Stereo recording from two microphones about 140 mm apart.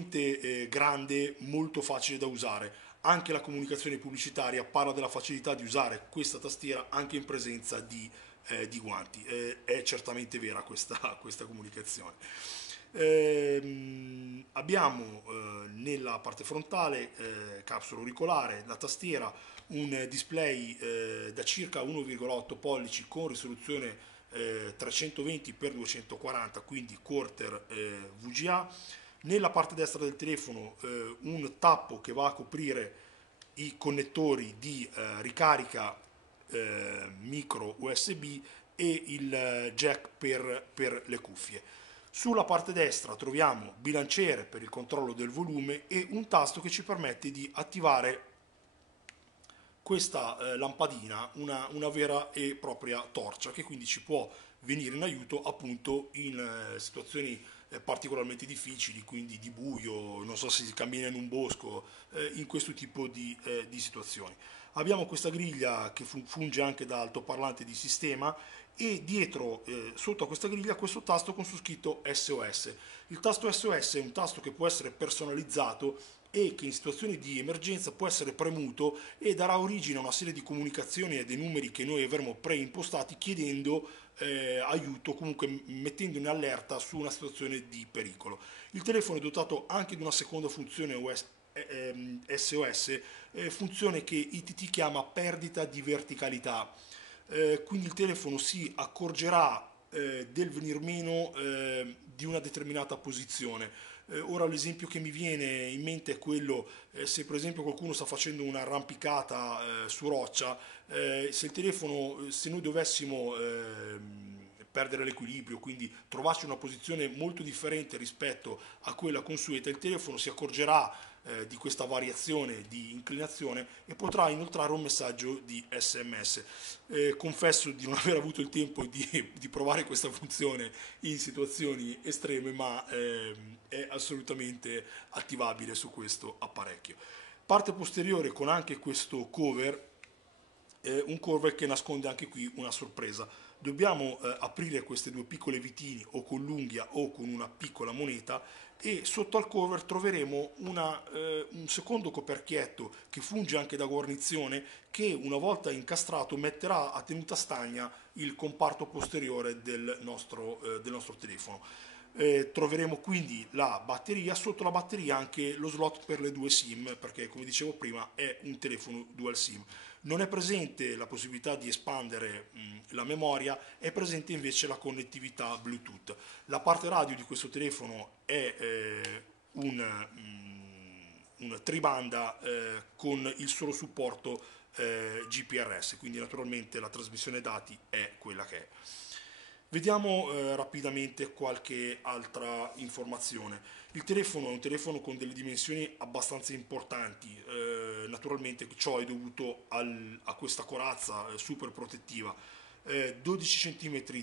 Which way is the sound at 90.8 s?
50° right (ahead or behind).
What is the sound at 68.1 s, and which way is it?
A man's voice, 40° right (ahead or behind).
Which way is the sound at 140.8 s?
40° right (ahead or behind).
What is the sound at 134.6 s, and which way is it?
A man's voice, 30° right (ahead or behind).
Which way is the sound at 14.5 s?
45° right (ahead or behind).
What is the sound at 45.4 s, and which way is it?
A man's voice, 40° right (ahead or behind).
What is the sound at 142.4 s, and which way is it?
A man's voice, 40° right (ahead or behind).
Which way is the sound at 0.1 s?
45° right (ahead or behind).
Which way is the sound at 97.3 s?
45° right (ahead or behind).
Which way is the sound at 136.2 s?
40° right (ahead or behind).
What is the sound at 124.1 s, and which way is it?
Speech, 40° right (ahead or behind).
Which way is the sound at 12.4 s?
50° right (ahead or behind).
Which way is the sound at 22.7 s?
30° right (ahead or behind).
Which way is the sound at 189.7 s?
45° right (ahead or behind).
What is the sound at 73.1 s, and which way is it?
Speech, 50° right (ahead or behind).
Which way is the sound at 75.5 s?
30° right (ahead or behind).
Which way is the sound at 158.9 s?
25° right (ahead or behind).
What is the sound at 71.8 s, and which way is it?
Speech, 30° right (ahead or behind).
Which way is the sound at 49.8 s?
30° right (ahead or behind).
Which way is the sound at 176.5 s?
35° right (ahead or behind).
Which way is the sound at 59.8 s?
40° right (ahead or behind).